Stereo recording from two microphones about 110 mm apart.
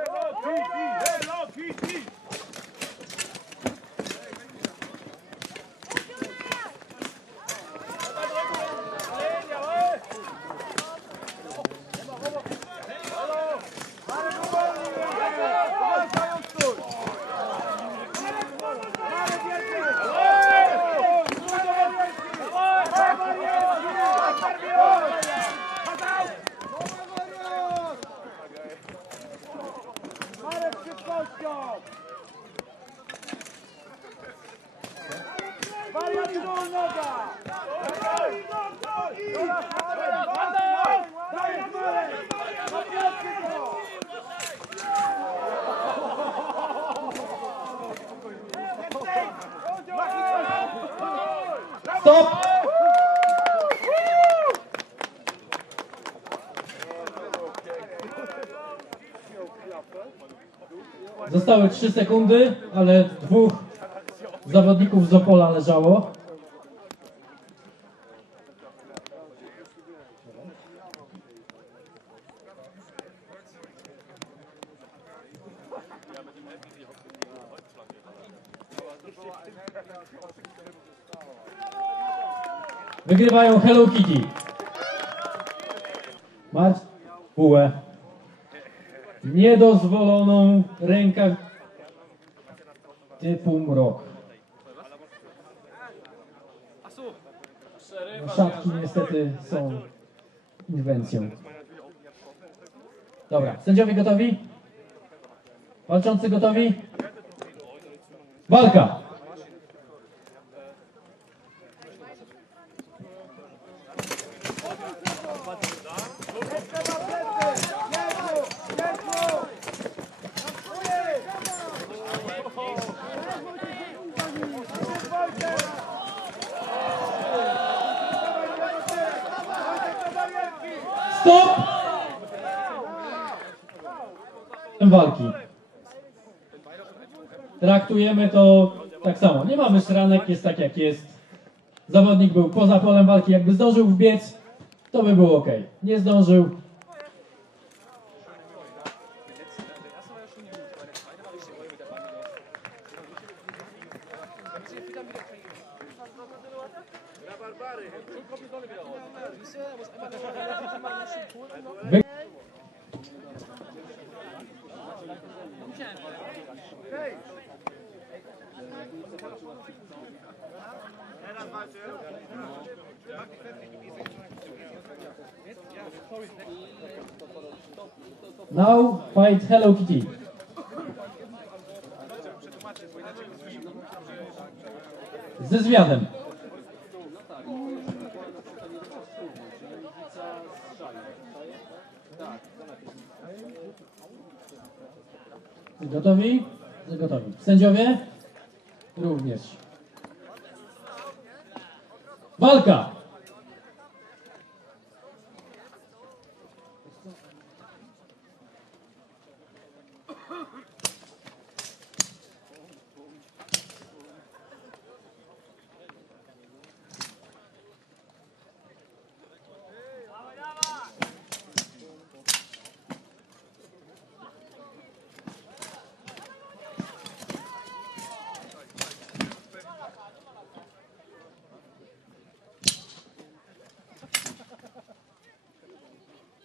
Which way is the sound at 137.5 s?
35° right (ahead or behind).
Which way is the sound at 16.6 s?
35° right (ahead or behind).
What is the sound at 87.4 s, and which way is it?
A man's voice, 30° right (ahead or behind).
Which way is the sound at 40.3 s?
15° right (ahead or behind).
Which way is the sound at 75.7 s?
15° right (ahead or behind).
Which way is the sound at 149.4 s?
30° right (ahead or behind).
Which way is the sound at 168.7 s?
25° right (ahead or behind).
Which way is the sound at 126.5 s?
35° right (ahead or behind).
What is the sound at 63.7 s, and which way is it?
Run, 25° right (ahead or behind).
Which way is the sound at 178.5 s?
35° right (ahead or behind).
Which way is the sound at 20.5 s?
20° right (ahead or behind).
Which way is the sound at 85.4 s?
30° right (ahead or behind).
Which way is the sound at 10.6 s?
Centre (ahead or behind).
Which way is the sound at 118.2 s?
Centre (ahead or behind).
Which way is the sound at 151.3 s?
35° right (ahead or behind).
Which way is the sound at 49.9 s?
30° right (ahead or behind).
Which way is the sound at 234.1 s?
Centre (ahead or behind).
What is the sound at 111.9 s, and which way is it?
Chatter, 25° right (ahead or behind).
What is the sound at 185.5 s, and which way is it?
A man's voice, 35° right (ahead or behind).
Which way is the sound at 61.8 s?
30° right (ahead or behind).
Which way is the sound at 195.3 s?
35° right (ahead or behind).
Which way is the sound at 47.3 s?
35° right (ahead or behind).